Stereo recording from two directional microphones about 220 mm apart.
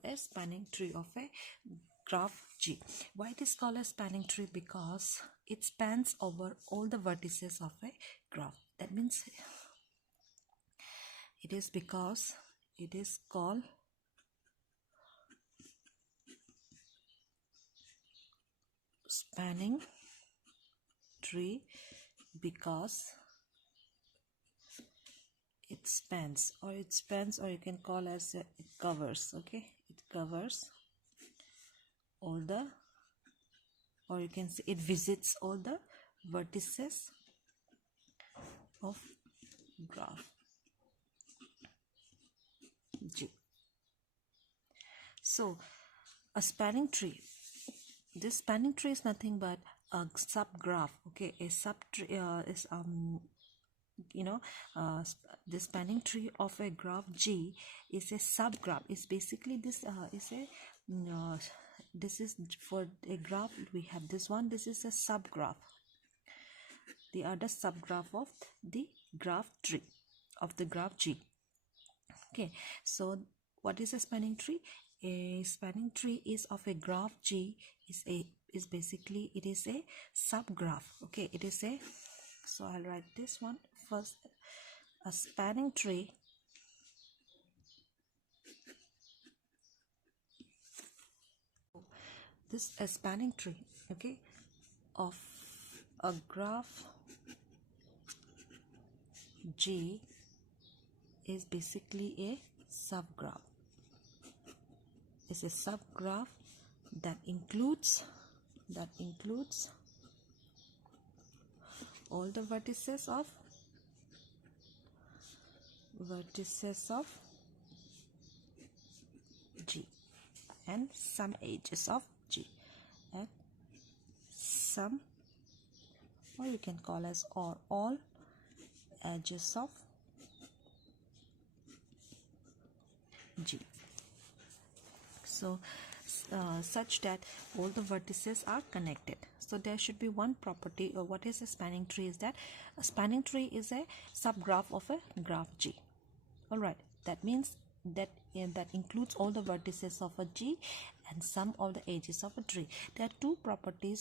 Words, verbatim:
a spanning tree of a graph G. Why it is called a spanning tree? Because it spans over all the vertices of a graph. That means it is because it is called spanning tree because it spans or it spans or you can call as uh, it covers. Okay, it covers all the, or you can say it visits all the vertices of graph G. So a spanning tree, this spanning tree is nothing but a subgraph. Okay, a sub tree uh, is um you know uh, the spanning tree of a graph G is a subgraph. It's basically this uh, is a uh, this is for a graph we have this one. This is a subgraph, the other subgraph of the graph tree of the graph G. Okay, so what is a spanning tree? A spanning tree is of a graph G is a is basically it is a subgraph. Okay, it is a, so I'll write this one first. A spanning tree this a spanning tree okay of a graph G is basically a subgraph. It's a subgraph that includes that includes all the vertices of vertices of G and some edges of G and some, or you can call as or all edges of G. So uh, such that all the vertices are connected. So there should be one property, or what is a spanning tree is that a spanning tree is a subgraph of a graph G. All right, that means that uh, that includes all the vertices of a G and some of the edges of a tree. There are two properties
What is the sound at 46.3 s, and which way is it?
Speech, 40° right (ahead or behind).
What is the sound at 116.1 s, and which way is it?
Speech, 30° right (ahead or behind).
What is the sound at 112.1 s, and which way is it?
Speech, 40° right (ahead or behind).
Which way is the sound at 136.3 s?
35° right (ahead or behind).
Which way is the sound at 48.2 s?
40° right (ahead or behind).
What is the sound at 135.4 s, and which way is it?
Speech, 45° right (ahead or behind).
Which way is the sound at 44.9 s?
45° right (ahead or behind).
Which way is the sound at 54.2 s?
40° right (ahead or behind).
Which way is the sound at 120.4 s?
40° right (ahead or behind).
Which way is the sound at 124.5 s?
35° right (ahead or behind).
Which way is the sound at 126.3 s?
25° right (ahead or behind).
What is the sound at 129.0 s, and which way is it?
Speech, 25° right (ahead or behind).